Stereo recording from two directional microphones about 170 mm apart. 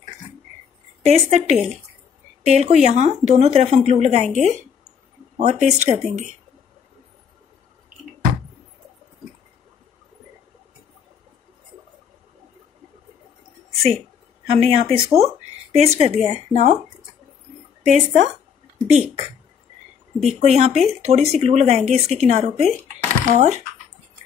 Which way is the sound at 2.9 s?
40° right (ahead or behind).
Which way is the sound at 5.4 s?
45° right (ahead or behind).